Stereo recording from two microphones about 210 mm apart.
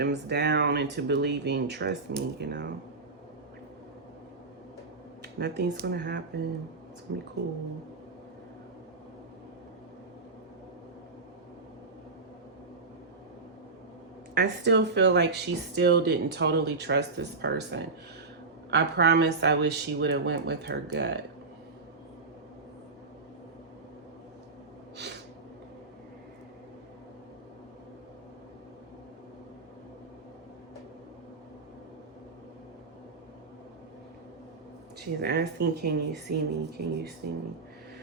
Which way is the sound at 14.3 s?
55° right (ahead or behind).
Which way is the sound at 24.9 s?
55° right (ahead or behind).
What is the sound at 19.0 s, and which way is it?
Speech, 50° right (ahead or behind).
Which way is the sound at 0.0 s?
55° right (ahead or behind).